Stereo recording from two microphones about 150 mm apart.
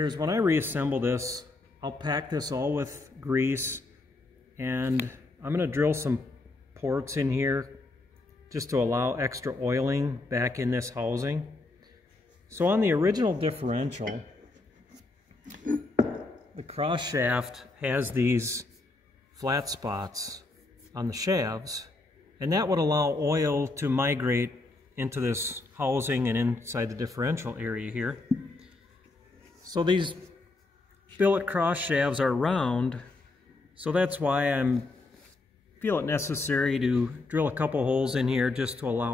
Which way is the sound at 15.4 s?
60° right (ahead or behind).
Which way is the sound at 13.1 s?
30° right (ahead or behind).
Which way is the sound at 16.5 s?
45° right (ahead or behind).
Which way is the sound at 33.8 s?
10° right (ahead or behind).